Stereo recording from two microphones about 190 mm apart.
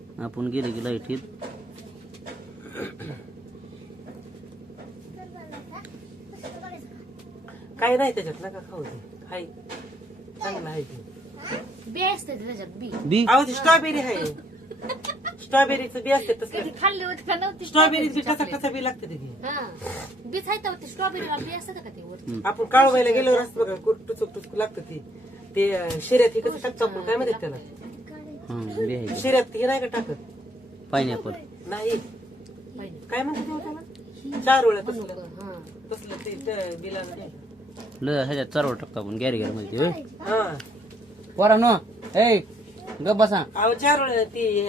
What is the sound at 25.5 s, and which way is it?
Speech, 10° left (ahead or behind).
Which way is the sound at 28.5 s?
5° right (ahead or behind).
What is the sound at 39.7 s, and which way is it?
Speech, 15° left (ahead or behind).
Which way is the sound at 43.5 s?
45° left (ahead or behind).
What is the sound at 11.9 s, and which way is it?
A woman's voice, 55° right (ahead or behind).